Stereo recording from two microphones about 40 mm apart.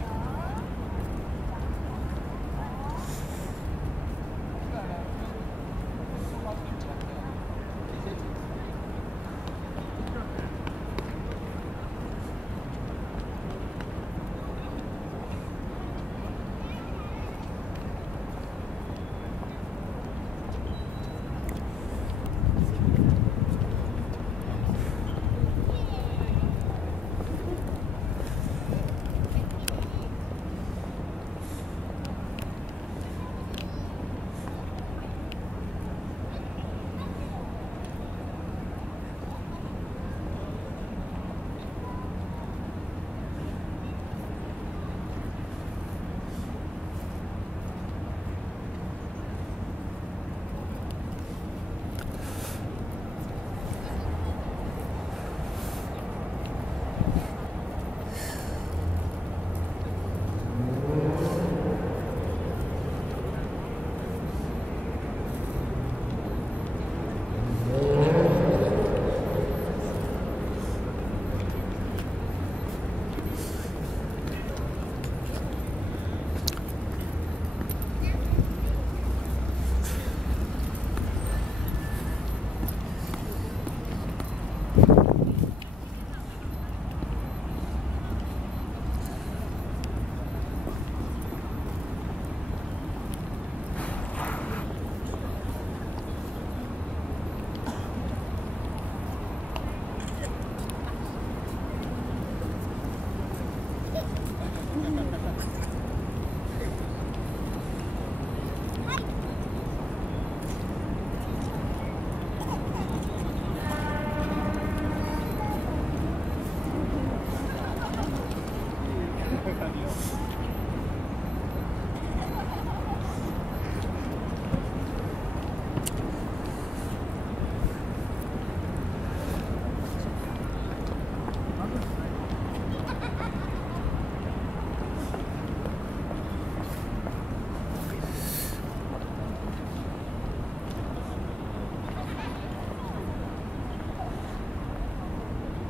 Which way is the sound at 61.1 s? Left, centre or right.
Centre.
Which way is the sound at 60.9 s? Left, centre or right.
Right.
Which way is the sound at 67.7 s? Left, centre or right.
Right.